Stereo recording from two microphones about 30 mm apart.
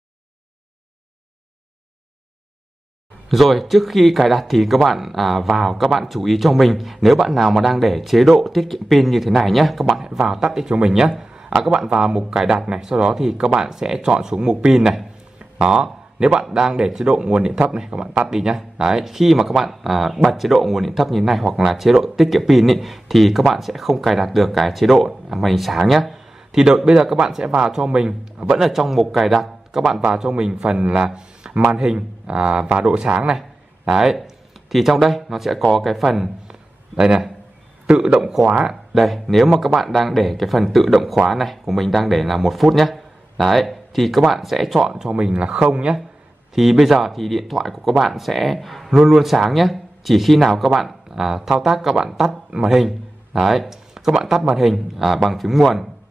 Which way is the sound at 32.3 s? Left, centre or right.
Right.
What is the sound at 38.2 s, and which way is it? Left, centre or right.
A man's voice, centre.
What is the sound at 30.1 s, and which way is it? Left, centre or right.
A man's voice, right.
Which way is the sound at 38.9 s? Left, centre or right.
Centre.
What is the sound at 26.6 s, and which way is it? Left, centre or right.
A man's voice, right.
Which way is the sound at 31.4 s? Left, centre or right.
Right.